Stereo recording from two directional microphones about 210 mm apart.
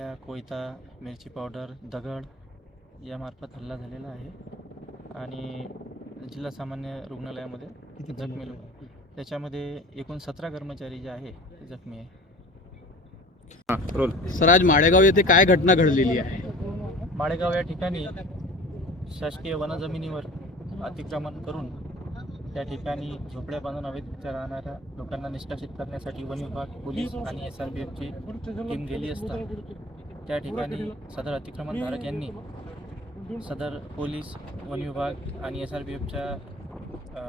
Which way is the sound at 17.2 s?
5° right (ahead or behind).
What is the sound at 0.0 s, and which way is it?
Speech, centre (ahead or behind).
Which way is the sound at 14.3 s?
40° left (ahead or behind).